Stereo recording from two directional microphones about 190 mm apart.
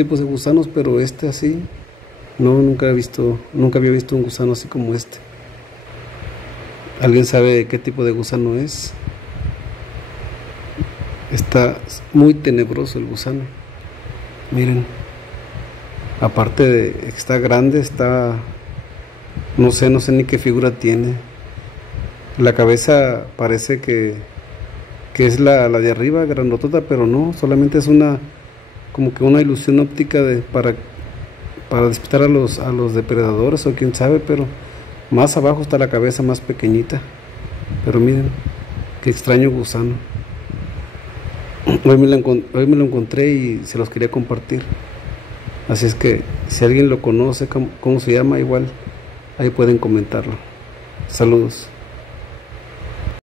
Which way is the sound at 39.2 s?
25° left (ahead or behind).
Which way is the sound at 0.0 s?
25° left (ahead or behind).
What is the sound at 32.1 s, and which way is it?
Speech, 25° left (ahead or behind).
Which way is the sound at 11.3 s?
25° left (ahead or behind).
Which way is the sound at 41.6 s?
15° left (ahead or behind).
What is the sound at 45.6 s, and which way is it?
Speech, 20° left (ahead or behind).